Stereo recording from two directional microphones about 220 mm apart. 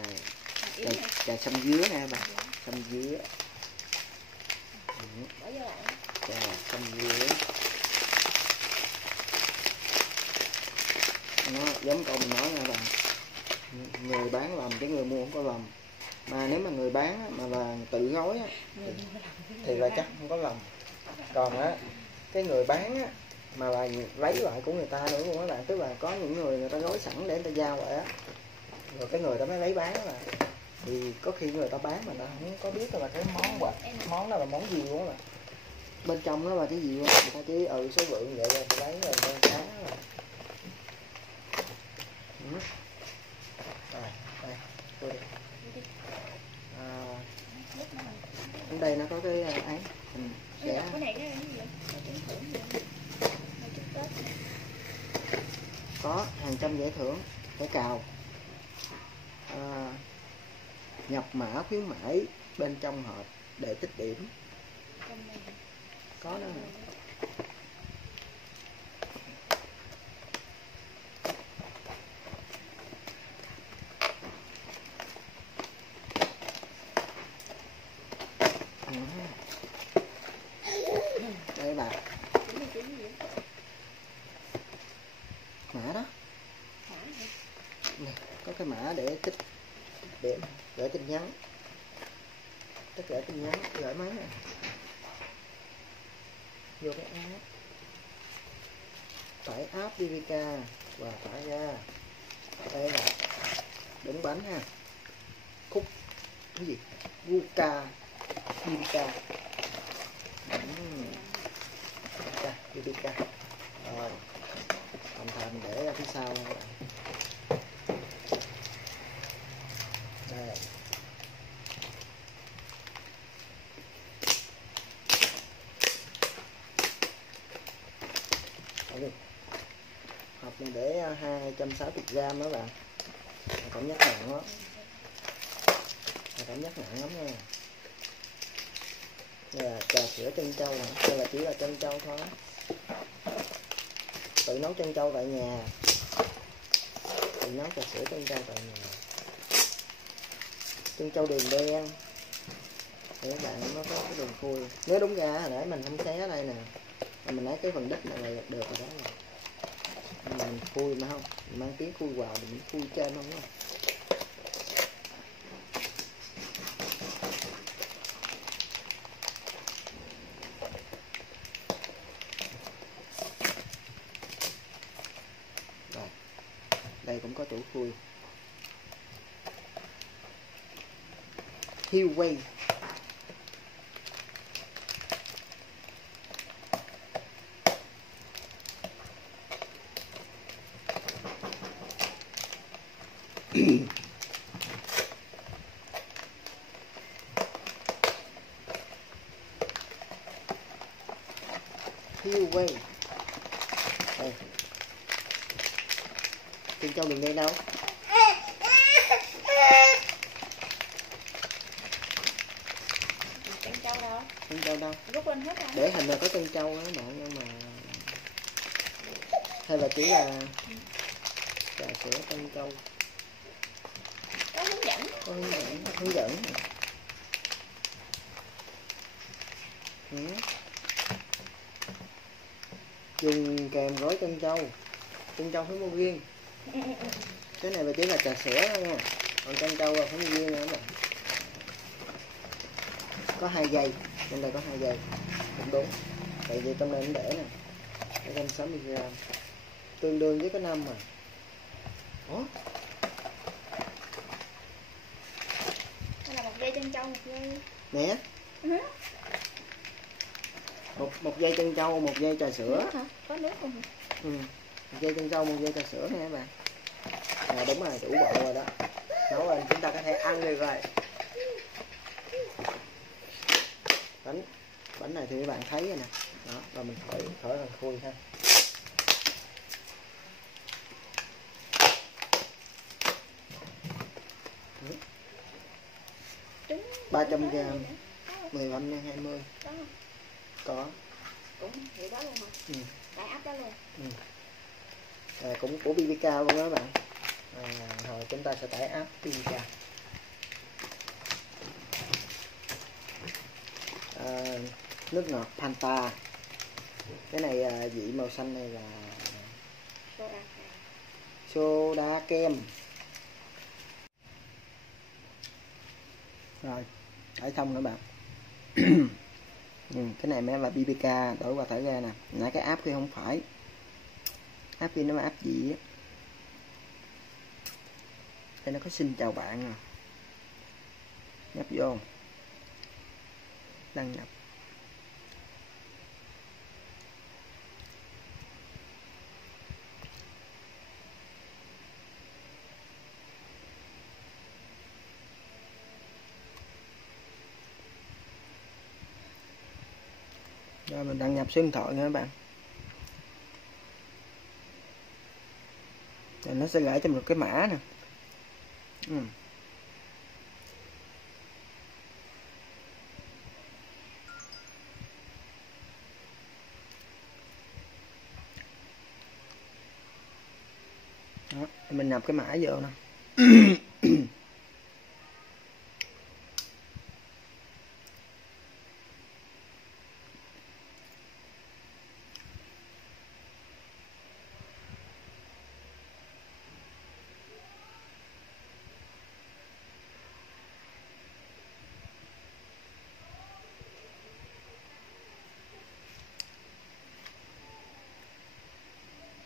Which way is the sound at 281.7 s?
5° left (ahead or behind).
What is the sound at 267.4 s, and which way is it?
Speech, 10° left (ahead or behind).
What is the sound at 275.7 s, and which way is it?
Speech, 15° left (ahead or behind).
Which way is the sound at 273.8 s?
5° left (ahead or behind).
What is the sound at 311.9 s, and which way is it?
Speech, 20° left (ahead or behind).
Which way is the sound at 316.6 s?
15° left (ahead or behind).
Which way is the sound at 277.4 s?
20° left (ahead or behind).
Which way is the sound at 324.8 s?
15° left (ahead or behind).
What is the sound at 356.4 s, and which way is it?
Speech, 10° left (ahead or behind).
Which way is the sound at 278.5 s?
Centre (ahead or behind).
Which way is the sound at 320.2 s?
20° left (ahead or behind).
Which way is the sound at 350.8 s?
10° left (ahead or behind).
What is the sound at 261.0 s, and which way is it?
Speech, 15° left (ahead or behind).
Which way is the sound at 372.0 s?
10° left (ahead or behind).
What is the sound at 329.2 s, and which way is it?
Speech, 15° left (ahead or behind).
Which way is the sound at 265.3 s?
15° left (ahead or behind).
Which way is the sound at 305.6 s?
10° left (ahead or behind).